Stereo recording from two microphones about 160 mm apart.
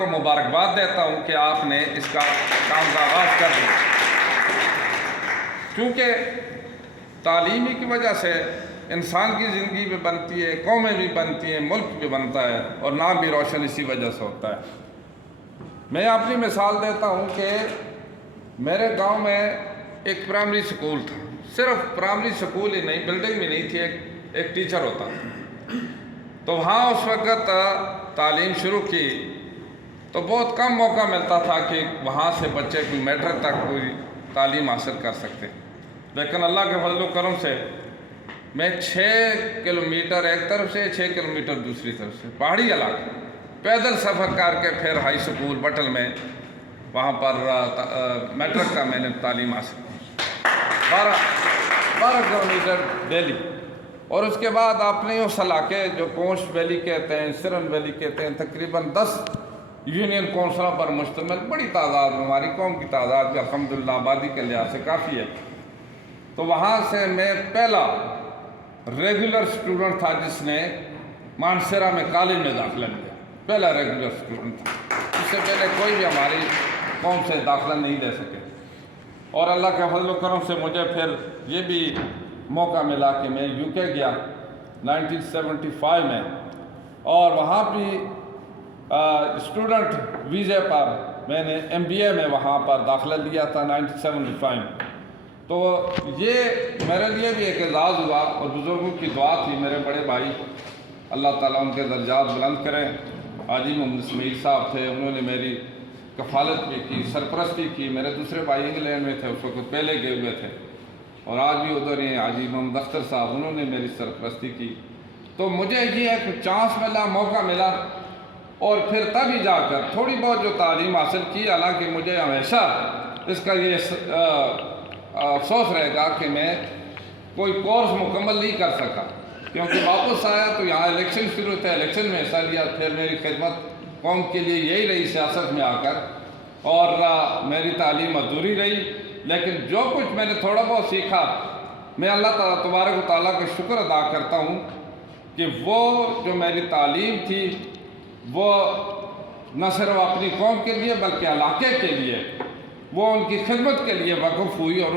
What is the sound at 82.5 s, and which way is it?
A man's voice, 25° right (ahead or behind).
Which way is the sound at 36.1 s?
25° right (ahead or behind).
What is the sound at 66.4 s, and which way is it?
A man's voice, 20° right (ahead or behind).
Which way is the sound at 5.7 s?
25° right (ahead or behind).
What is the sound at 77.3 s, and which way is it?
A man's voice, 25° right (ahead or behind).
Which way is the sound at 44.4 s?
25° right (ahead or behind).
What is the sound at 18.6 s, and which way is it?
A man's voice, 25° right (ahead or behind).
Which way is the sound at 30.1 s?
30° right (ahead or behind).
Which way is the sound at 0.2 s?
25° right (ahead or behind).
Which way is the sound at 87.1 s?
30° right (ahead or behind).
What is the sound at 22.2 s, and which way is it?
A man's voice, 25° right (ahead or behind).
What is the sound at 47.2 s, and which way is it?
A man's voice, 20° right (ahead or behind).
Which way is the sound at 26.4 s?
25° right (ahead or behind).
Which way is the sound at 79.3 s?
30° right (ahead or behind).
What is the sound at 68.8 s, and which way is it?
A man's voice, 25° right (ahead or behind).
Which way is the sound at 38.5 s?
30° right (ahead or behind).